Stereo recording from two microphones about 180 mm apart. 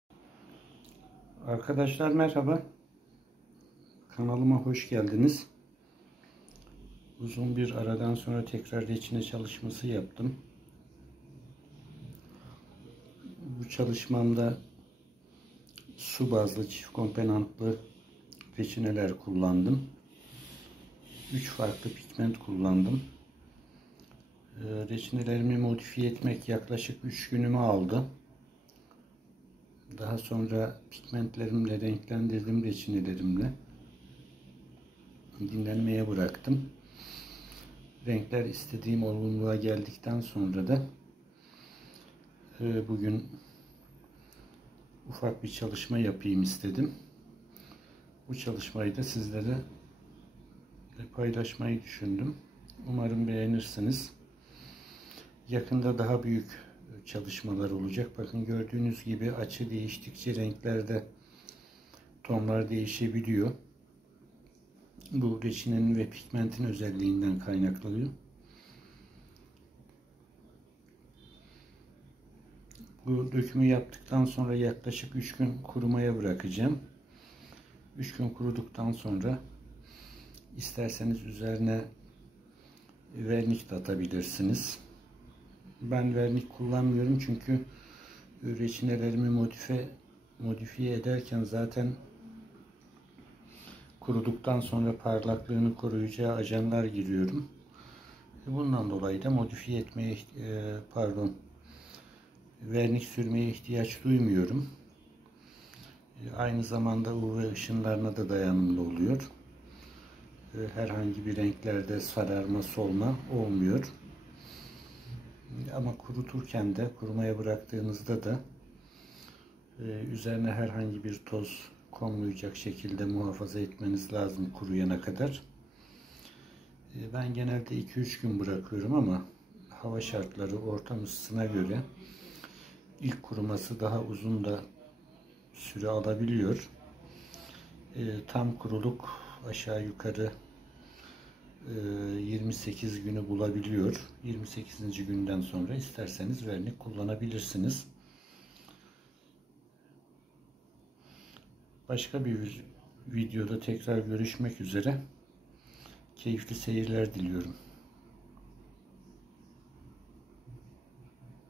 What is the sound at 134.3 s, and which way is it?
Speech, centre (ahead or behind).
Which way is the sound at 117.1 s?
5° right (ahead or behind).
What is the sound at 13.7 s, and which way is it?
Speech, 5° right (ahead or behind).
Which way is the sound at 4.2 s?
5° right (ahead or behind).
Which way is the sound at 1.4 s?
10° right (ahead or behind).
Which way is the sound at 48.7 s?
20° right (ahead or behind).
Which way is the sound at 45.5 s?
Centre (ahead or behind).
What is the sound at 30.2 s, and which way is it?
Speech, 5° right (ahead or behind).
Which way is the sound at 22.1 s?
5° right (ahead or behind).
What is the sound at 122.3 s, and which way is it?
Speech, centre (ahead or behind).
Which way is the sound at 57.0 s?
Centre (ahead or behind).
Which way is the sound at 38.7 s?
45° right (ahead or behind).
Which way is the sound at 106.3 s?
5° right (ahead or behind).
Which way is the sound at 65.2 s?
5° right (ahead or behind).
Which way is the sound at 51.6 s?
15° right (ahead or behind).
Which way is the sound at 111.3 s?
5° right (ahead or behind).